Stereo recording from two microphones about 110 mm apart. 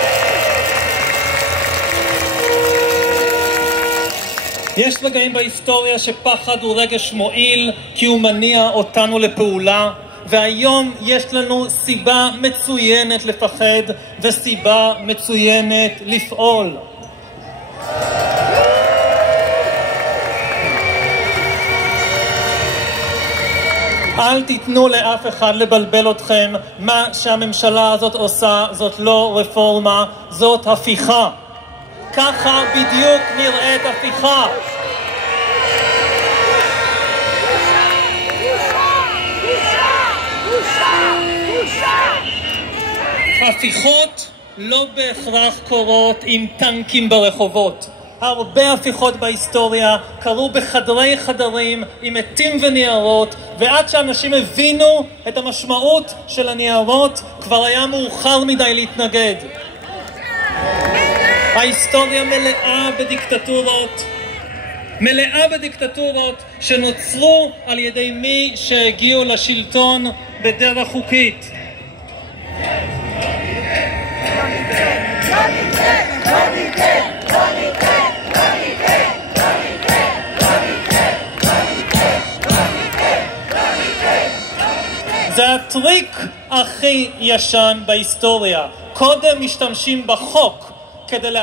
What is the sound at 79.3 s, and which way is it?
Crowd, 20° right (ahead or behind).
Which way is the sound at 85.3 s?
25° right (ahead or behind).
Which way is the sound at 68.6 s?
60° left (ahead or behind).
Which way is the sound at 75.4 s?
85° left.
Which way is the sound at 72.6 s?
65° left (ahead or behind).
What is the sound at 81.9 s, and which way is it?
Music, 20° right (ahead or behind).